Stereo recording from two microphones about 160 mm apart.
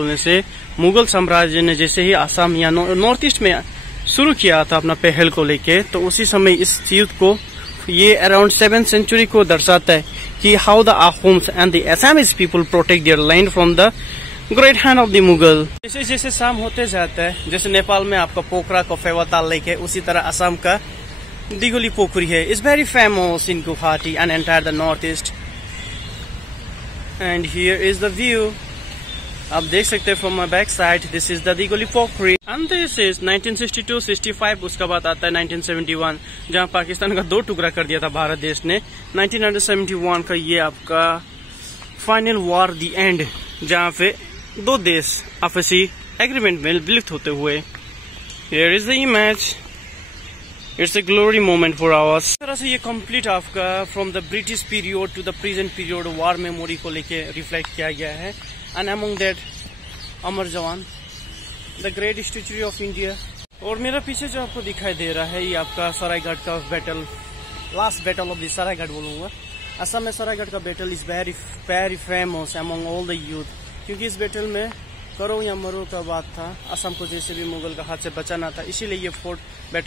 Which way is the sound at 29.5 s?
Centre (ahead or behind).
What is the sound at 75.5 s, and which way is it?
A man's voice, 35° left (ahead or behind).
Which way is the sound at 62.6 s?
25° left (ahead or behind).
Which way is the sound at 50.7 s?
10° right (ahead or behind).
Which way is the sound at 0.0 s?
5° right (ahead or behind).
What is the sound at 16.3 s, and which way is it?
Speech, 10° left (ahead or behind).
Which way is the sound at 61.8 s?
15° left (ahead or behind).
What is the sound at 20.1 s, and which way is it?
Speech, centre (ahead or behind).